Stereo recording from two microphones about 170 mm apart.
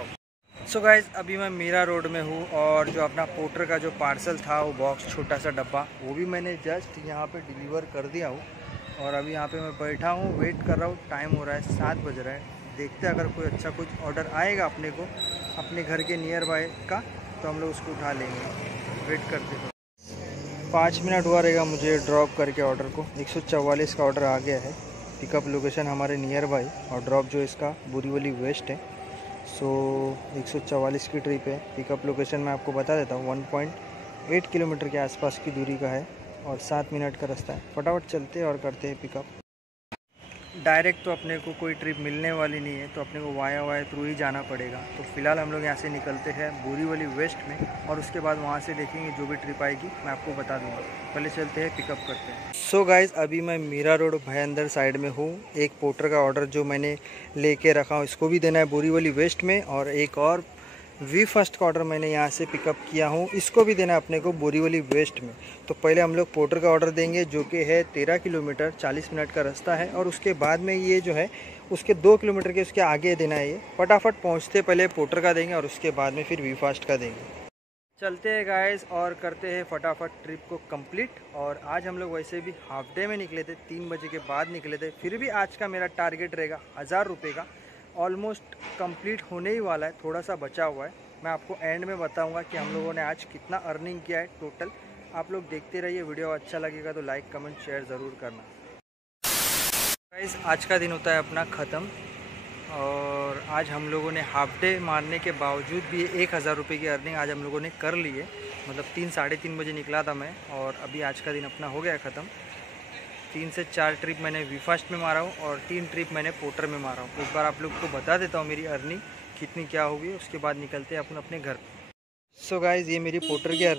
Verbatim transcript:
सो so guys अभी मैं Meera road में हूँ और जो अपना पोर्टर का जो पार्सल था वो बॉक्स छोटा सा डब्बा वो भी मैंने जस्ट यहाँ पे डिलीवर कर दिया हूँ। और अभी यहाँ पे मैं बैठा हूँ वेट कर रहा हूँ। टाइम हो रहा है सात बज रहा है। देखते हैं अगर कोई अच्छा कुछ ऑर्डर आएगा अपने को अपने घर के नियर बाय का तो हम लोग उसको उठा लेंगे। वेट करते हैं। पाँच मिनट हुआ रहेगा मुझे ड्रॉप करके ऑर्डर को। एक सौ चवालीस का ऑर्डर आ गया है। पिकअप लोकेशन हमारे नियर बाय और ड्रॉप जो इसका बोरीवली वेस्ट है। सो so, एक सौ चवालीस की ट्रिप है। पिकअप लोकेशन मैं आपको बता देता हूँ वन पॉइंट एट किलोमीटर के आसपास की दूरी का है और सात मिनट का रास्ता है। फटाफट चलते हैं और करते हैं पिकअप। डायरेक्ट तो अपने को कोई ट्रिप मिलने वाली नहीं है तो अपने को वाया वाया थ्रू ही जाना पड़ेगा। तो फ़िलहाल हम लोग यहाँ से निकलते हैं बोरीवली वेस्ट में और उसके बाद वहाँ से देखेंगे जो भी ट्रिप आएगी मैं आपको बता दूँगा। पहले चलते हैं पिकअप करते हैं। सो so गाइज़ अभी मैं मीरा रोड भयंदर साइड में हूँ। एक पोर्टर का ऑर्डर जो मैंने लेके रखा हूँ इसको भी देना है बोरीवली वेस्ट में और एक और वी फर्स्ट का ऑर्डर मैंने यहाँ से पिकअप किया हूँ इसको भी देना है अपने को बोरीवली वेस्ट में। तो पहले हम लोग पोर्टर का ऑर्डर देंगे जो कि है तेरह किलोमीटर चालीस मिनट का रास्ता है और उसके बाद में ये जो है उसके दो किलोमीटर के उसके आगे देना है। ये फटाफट पहुँचते पहले पोर्टर का देंगे और उसके बाद में फिर वी फास्ट का देंगे। चलते हैं गाइस और करते हैं फटाफट ट्रिप को कंप्लीट। और आज हम लोग वैसे भी हाफ डे में निकले थे, तीन बजे के बाद निकले थे। फिर भी आज का मेरा टारगेट रहेगा हज़ार रुपये का। ऑलमोस्ट कंप्लीट होने ही वाला है, थोड़ा सा बचा हुआ है। मैं आपको एंड में बताऊंगा कि हम लोगों ने आज कितना अर्निंग किया है टोटल। आप लोग देखते रहिए। वीडियो अच्छा लगेगा तो लाइक कमेंट शेयर ज़रूर करना। गाइस आज का दिन होता है अपना ख़त्म और आज हम लोगों ने हाफ डे मारने के बावजूद भी एक हज़ार रुपये की अर्निंग आज हम लोगों ने कर ली है। मतलब तीन साढ़े तीन बजे निकला था मैं और अभी आज का दिन अपना हो गया ख़त्म। तीन से चार ट्रिप मैंने वी फास्ट में मारा हूँ और तीन ट्रिप मैंने पोर्टर में मारा हूँ। एक बार आप लोग को बता देता हूँ मेरी अर्निंग कितनी क्या होगी, उसके बाद निकलते हैं अपन अपने घर। सो गाइज़ ये मेरी पोर्टर की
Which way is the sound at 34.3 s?
15° left (ahead or behind).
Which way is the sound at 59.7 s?
Centre (ahead or behind).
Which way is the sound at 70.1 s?
15° left (ahead or behind).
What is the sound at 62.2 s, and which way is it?
Speech, 5° left (ahead or behind).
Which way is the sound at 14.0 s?
Centre (ahead or behind).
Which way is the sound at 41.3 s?
10° left (ahead or behind).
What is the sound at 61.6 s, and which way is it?
Speech, 20° left (ahead or behind).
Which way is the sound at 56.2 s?
10° right (ahead or behind).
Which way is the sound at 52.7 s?
5° left (ahead or behind).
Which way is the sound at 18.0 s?
Centre (ahead or behind).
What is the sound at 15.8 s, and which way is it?
Speech, 15° left (ahead or behind).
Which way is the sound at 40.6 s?
5° left (ahead or behind).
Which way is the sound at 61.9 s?
15° left (ahead or behind).